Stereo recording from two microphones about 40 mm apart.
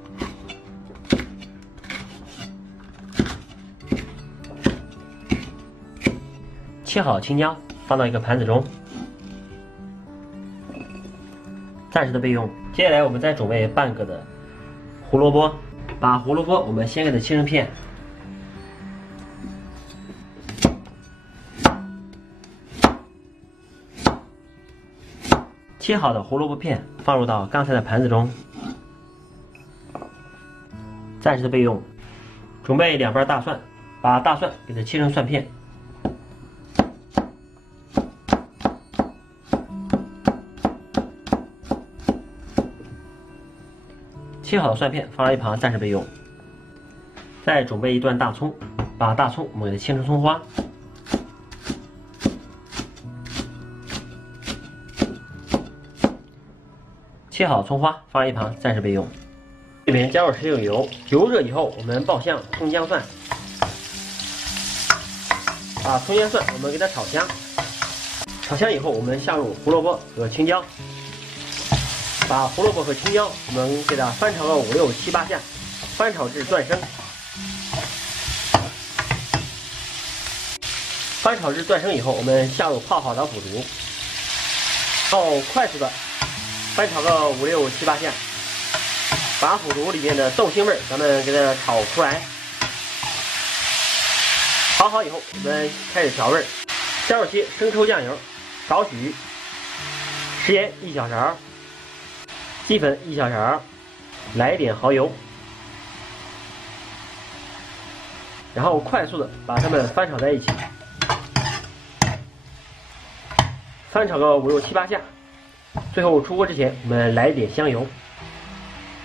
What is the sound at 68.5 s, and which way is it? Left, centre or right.
Speech, right.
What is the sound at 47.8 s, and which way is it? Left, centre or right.
Speech, left.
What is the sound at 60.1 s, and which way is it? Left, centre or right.
Speech, right.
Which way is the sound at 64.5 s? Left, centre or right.
Centre.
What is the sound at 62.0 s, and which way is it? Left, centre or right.
Stir, right.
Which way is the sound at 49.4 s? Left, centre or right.
Centre.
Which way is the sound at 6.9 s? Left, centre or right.
Left.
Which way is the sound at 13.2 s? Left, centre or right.
Left.